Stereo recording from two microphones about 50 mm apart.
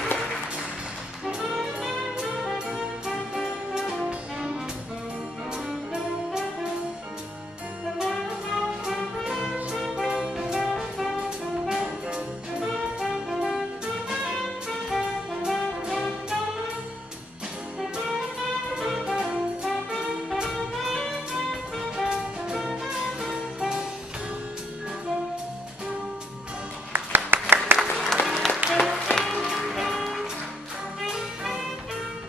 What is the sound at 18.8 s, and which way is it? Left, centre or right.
Music, centre.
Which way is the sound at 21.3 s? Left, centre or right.
Centre.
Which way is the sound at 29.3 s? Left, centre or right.
Centre.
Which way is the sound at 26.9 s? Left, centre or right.
Right.